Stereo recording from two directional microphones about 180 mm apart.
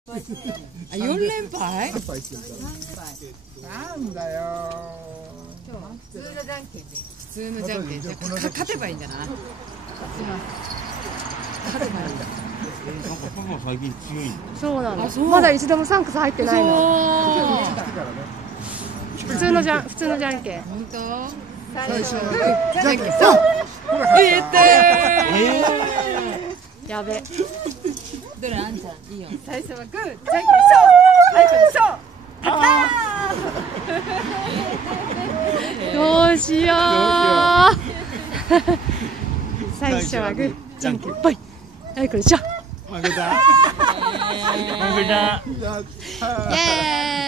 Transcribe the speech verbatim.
あ、よん連敗？なんだよ。普通のじゃんけんで。普通のじゃんけん。じゃあ勝てばいいんだな。勝てばいいんだ。パパが最近強いんだ。そうなんだ。まだ一度もサンクス入ってないの。普通のじゃん普通のじゃんけん。本当？最初じゃんけん。そう。ええってー。やべ。どれあんちゃんいいよ。最初はグー、じゃんけん、そう。あいこでそう。どうしよう。最初はグー、じゃんけんぽい。あいこでしょ。負けた。負けた。イエーイ。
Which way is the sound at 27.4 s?
35° right (ahead or behind).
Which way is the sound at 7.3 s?
45° right (ahead or behind).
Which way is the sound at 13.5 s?
50° left (ahead or behind).